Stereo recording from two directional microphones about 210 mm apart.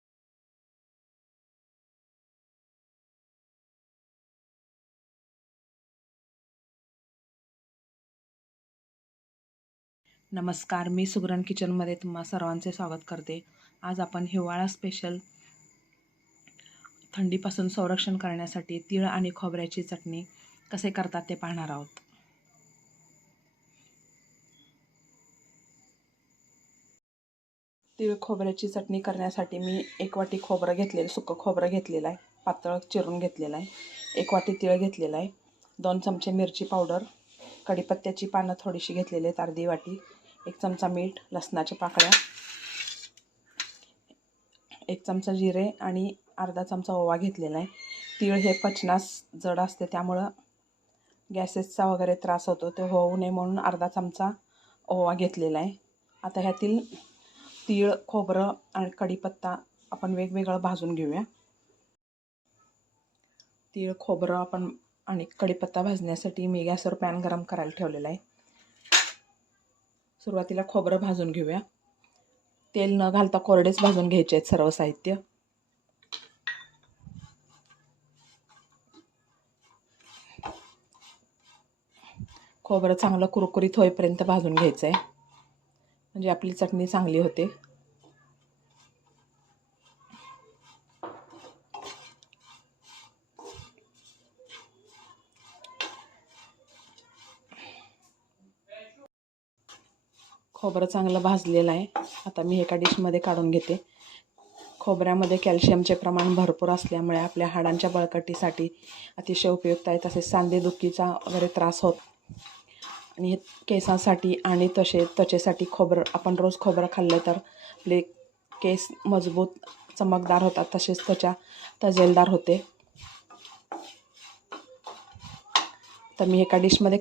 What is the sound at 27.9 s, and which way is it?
Speech, centre (ahead or behind).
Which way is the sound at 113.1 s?
30° right (ahead or behind).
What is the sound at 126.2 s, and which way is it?
Speech, 35° right (ahead or behind).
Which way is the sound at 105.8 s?
30° right (ahead or behind).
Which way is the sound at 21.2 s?
Centre (ahead or behind).